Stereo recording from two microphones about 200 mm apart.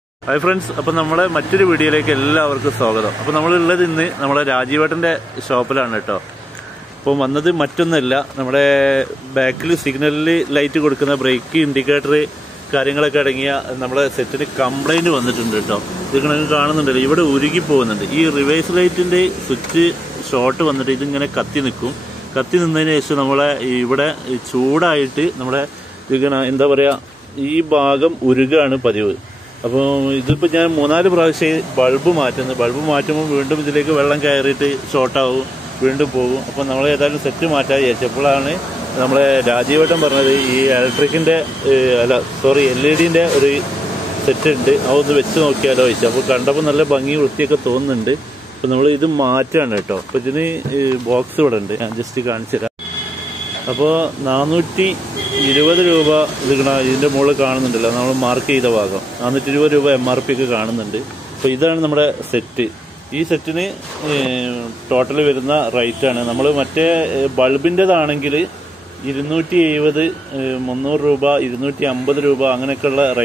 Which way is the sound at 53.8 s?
10° right (ahead or behind).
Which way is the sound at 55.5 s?
5° right (ahead or behind).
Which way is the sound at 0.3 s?
5° left (ahead or behind).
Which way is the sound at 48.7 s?
30° right (ahead or behind).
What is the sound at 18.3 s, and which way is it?
Speech, centre (ahead or behind).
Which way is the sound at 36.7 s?
Centre (ahead or behind).